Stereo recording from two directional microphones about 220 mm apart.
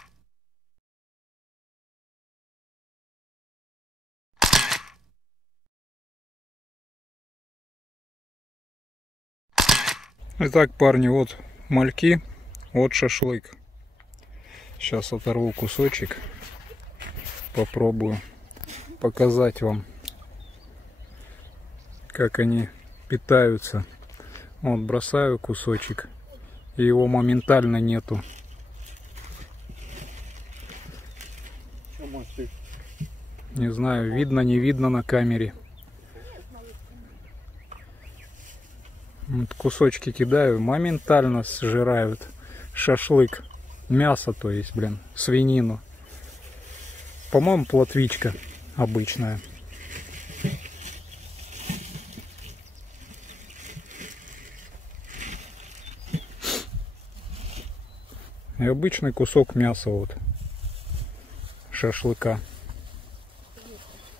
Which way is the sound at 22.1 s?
10° left (ahead or behind).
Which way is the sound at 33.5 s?
5° left (ahead or behind).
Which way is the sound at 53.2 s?
35° right (ahead or behind).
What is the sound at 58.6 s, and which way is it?
Speech, 10° left (ahead or behind).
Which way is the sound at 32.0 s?
35° right (ahead or behind).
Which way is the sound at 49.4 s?
35° right (ahead or behind).